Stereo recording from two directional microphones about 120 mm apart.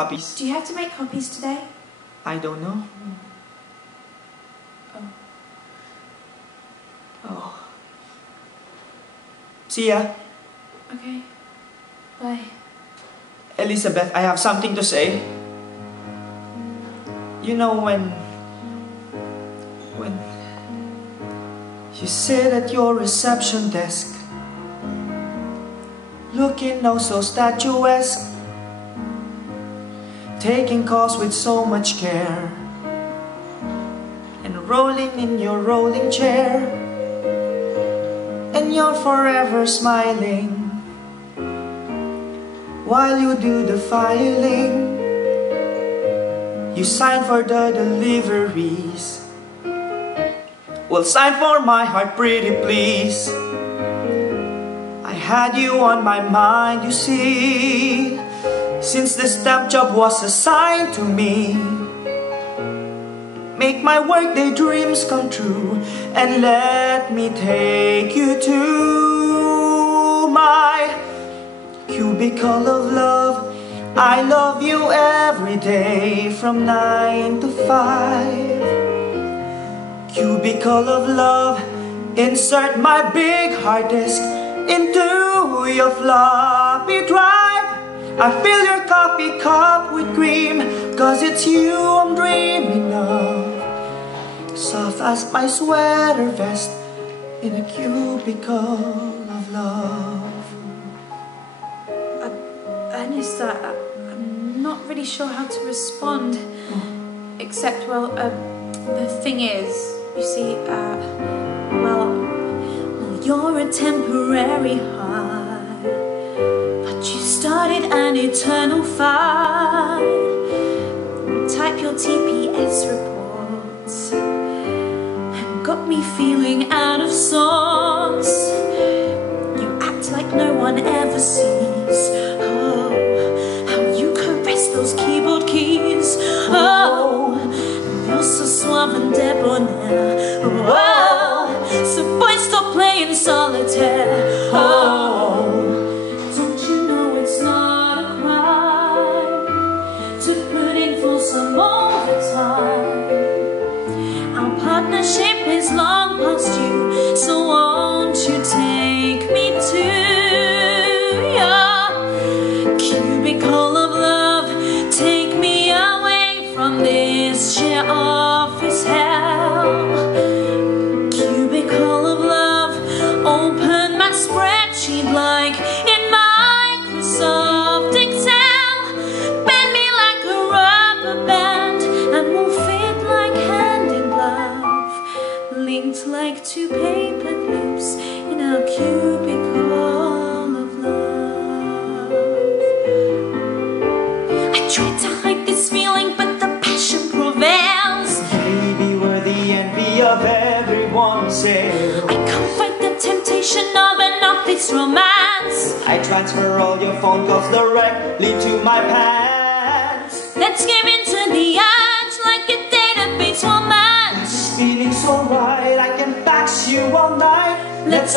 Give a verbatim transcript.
Copies. Do you have to make copies today? I don't know. Oh. Oh. See ya. Okay. Bye. Elizabeth, I have something to say. You know when... When... You sit at your reception desk, looking oh so statuesque, taking calls with so much care, and rolling in your rolling chair, and you're forever smiling while you do the filing. You sign for the deliveries. Well, sign for my heart, pretty please. I had you on my mind, you see, since the stamp job was assigned to me. Make my workday dreams come true, and let me take you to my cubicle of love. I love you every day from nine to five. Cubicle of love, insert my big hard disk into your floppy drive. I fill your coffee cup with cream, cause it's you I'm dreaming of. Soft as my sweater vest in a cubicle of love. Uh, Ernest, I, I'm not really sure how to respond. Oh. Except, well, uh, the thing is, you see, uh, well, well, you're a temporary high, but you started an eternal fight. Type your T P S reports and got me feeling out of sorts. You act like no one ever sees. Oh, how you caress those keyboard keys. Oh, you're so suave and debonair. Whoa, so boy, stop playing solitaire. Oh, don't you know it's not a crime to put in for some overtime? Our partnership is long past you, so won't you take me to your cubicle of love? Take me away from this share office hell. Cubicle of love, open my spreadsheet like in Microsoft Excel. Bend me like a rubber band, and we'll fit like hand in glove, linked like two paper clips in our cubicle of love. I tried to hide this feeling, but the passion prevails. Baby, we're the envy of everyone's ear. I can't fight the temptation of an office romance. I transfer all your phone calls directly to my pants. Let's give into the edge like a database romance. Feeling so right, I can fax you all night. Let's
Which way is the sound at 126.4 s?
Centre (ahead or behind).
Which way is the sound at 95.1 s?
Centre (ahead or behind).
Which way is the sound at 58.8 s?
Centre (ahead or behind).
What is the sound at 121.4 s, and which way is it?
Music, centre (ahead or behind).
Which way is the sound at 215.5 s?
35° left (ahead or behind).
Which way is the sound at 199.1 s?
35° left (ahead or behind).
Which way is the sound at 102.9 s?
Centre (ahead or behind).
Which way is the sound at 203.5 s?
Centre (ahead or behind).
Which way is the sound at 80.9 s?
Centre (ahead or behind).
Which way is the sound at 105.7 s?
Centre (ahead or behind).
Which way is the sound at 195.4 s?
Centre (ahead or behind).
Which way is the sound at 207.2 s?
30° left (ahead or behind).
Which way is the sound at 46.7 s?
Centre (ahead or behind).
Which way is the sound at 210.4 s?
Centre (ahead or behind).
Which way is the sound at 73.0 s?
Centre (ahead or behind).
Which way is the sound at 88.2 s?
Centre (ahead or behind).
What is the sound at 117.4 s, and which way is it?
Music, centre (ahead or behind).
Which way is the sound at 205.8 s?
35° left (ahead or behind).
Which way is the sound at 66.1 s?
Centre (ahead or behind).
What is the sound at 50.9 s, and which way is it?
Music, centre (ahead or behind).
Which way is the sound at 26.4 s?
Centre (ahead or behind).